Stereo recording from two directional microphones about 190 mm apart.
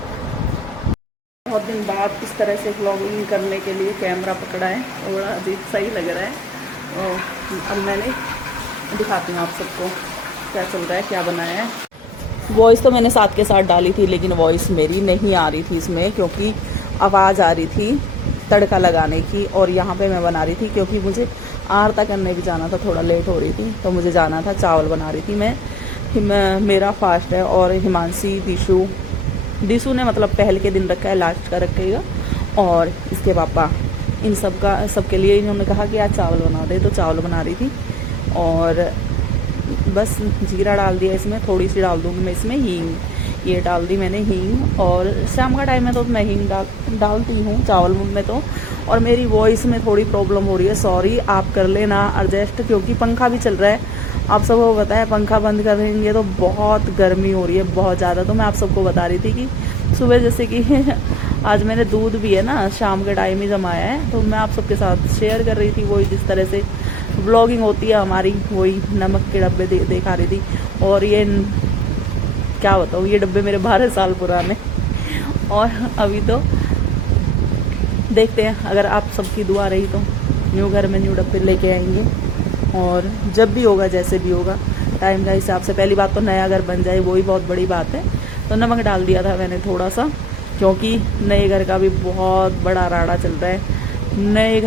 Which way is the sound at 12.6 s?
30° left (ahead or behind).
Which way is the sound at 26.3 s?
10° left (ahead or behind).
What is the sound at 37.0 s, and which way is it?
Speech, 10° left (ahead or behind).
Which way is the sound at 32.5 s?
10° left (ahead or behind).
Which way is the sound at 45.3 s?
5° left (ahead or behind).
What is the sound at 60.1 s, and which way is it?
A woman's voice, 5° left (ahead or behind).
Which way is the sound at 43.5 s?
5° left (ahead or behind).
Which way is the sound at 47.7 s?
15° left (ahead or behind).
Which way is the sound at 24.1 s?
15° left (ahead or behind).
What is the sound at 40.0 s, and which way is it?
Speech, 10° left (ahead or behind).